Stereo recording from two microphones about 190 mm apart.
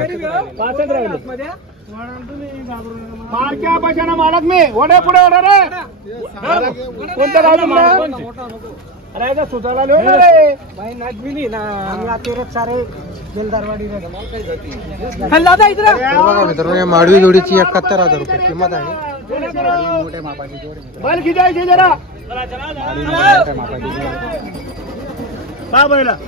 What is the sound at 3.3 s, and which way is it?
Speech, 5° right (ahead or behind).